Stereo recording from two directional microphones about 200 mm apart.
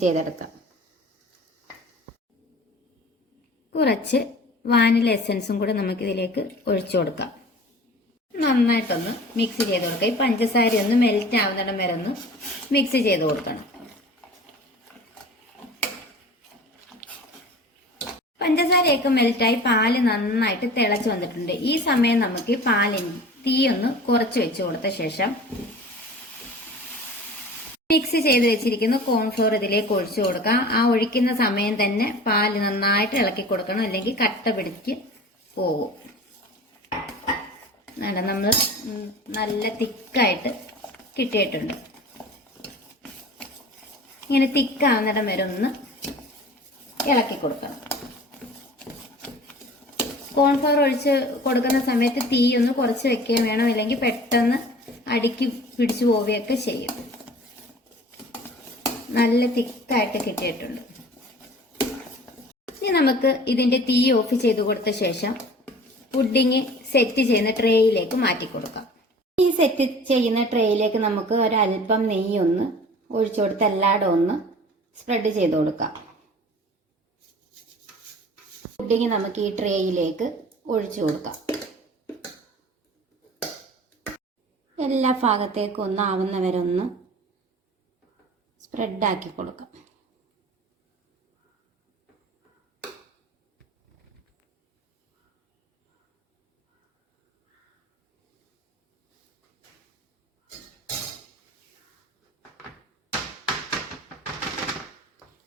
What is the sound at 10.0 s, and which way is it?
A woman's voice, 55° left (ahead or behind).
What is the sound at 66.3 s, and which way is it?
A woman's voice, 55° left (ahead or behind).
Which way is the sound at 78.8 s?
35° right (ahead or behind).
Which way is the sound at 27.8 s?
50° left (ahead or behind).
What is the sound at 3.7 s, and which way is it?
A woman's voice, 55° left (ahead or behind).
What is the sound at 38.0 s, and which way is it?
Speech, 50° left (ahead or behind).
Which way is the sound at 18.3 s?
55° left (ahead or behind).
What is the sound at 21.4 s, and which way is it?
A woman's voice, 55° left (ahead or behind).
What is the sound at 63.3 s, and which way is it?
A woman's voice, 55° left (ahead or behind).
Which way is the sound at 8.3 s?
50° left (ahead or behind).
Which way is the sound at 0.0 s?
35° right (ahead or behind).